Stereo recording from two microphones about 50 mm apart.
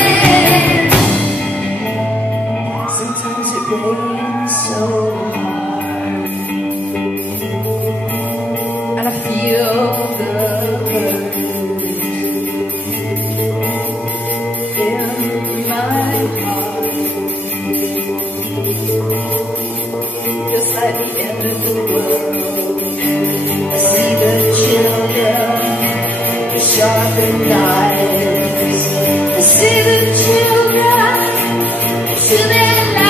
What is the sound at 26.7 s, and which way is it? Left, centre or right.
Music, left.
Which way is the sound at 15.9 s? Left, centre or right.
Left.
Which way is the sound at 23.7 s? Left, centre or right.
Left.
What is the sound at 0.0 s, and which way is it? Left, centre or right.
Music, left.